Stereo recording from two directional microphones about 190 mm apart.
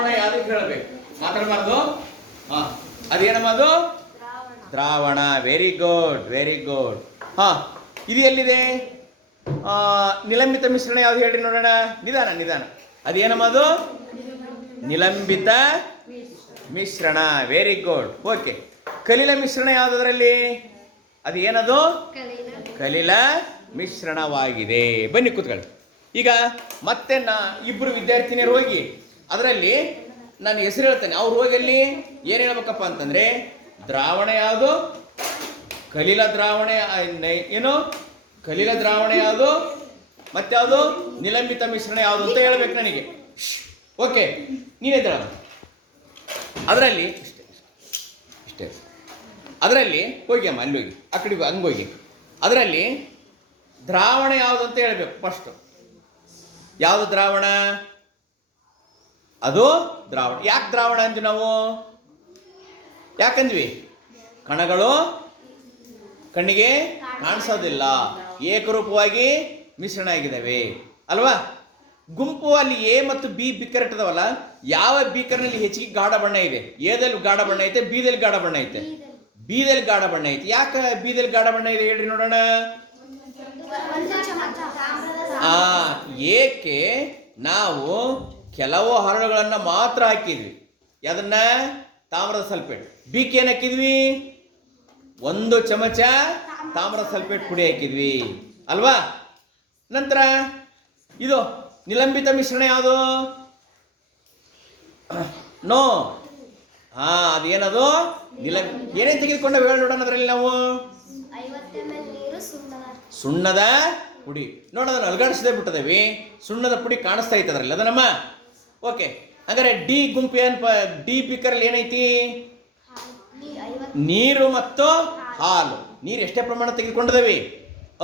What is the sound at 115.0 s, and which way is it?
A man's voice, 20° right (ahead or behind).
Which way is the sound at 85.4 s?
20° right (ahead or behind).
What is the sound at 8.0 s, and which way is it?
A man's voice, 20° right (ahead or behind).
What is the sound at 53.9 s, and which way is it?
A man's voice, 20° right (ahead or behind).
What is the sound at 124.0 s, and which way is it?
A man's voice, 20° right (ahead or behind).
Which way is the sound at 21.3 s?
15° right (ahead or behind).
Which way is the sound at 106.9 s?
15° right (ahead or behind).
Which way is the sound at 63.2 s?
15° right (ahead or behind).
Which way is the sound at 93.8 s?
15° right (ahead or behind).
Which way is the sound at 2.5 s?
35° right (ahead or behind).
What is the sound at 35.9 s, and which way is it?
Speech, 20° right (ahead or behind).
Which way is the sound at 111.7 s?
Centre (ahead or behind).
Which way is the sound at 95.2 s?
25° right (ahead or behind).